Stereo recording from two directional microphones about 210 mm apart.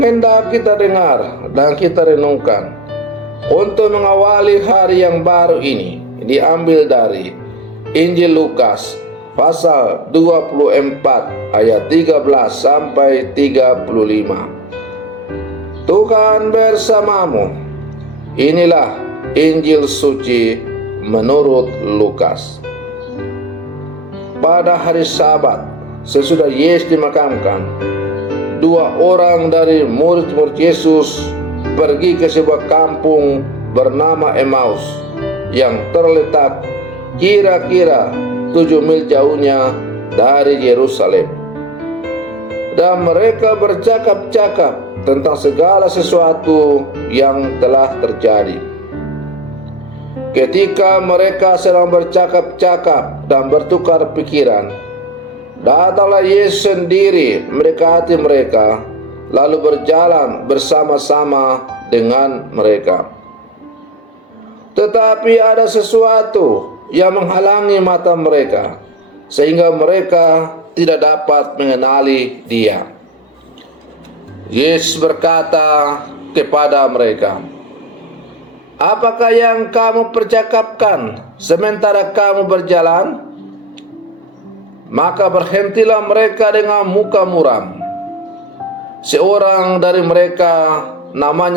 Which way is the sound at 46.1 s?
40° right (ahead or behind).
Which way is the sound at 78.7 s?
25° right (ahead or behind).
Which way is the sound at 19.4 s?
40° right (ahead or behind).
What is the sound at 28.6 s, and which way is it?
Speech, 50° right (ahead or behind).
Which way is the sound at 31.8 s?
40° right (ahead or behind).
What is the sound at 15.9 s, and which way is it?
A man's voice, 35° right (ahead or behind).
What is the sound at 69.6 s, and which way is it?
A man's voice, 40° right (ahead or behind).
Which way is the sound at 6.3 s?
35° right (ahead or behind).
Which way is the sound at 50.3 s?
40° right (ahead or behind).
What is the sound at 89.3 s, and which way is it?
A man's voice, 25° right (ahead or behind).